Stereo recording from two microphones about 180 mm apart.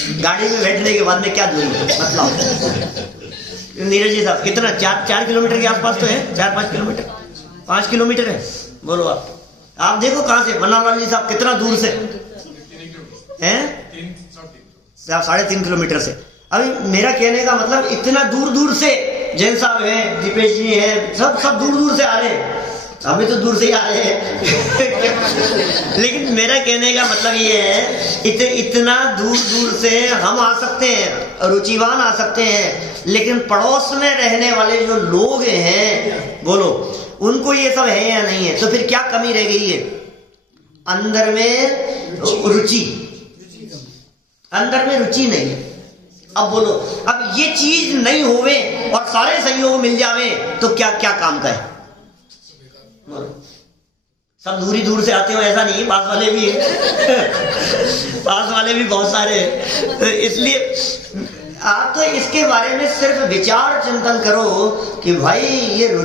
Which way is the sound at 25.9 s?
5° left (ahead or behind).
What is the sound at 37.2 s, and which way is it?
Speech, 10° right (ahead or behind).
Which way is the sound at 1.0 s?
10° right (ahead or behind).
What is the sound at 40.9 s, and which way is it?
Speech, 10° right (ahead or behind).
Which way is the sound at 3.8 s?
Centre (ahead or behind).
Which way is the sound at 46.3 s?
Centre (ahead or behind).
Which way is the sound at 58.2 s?
Centre (ahead or behind).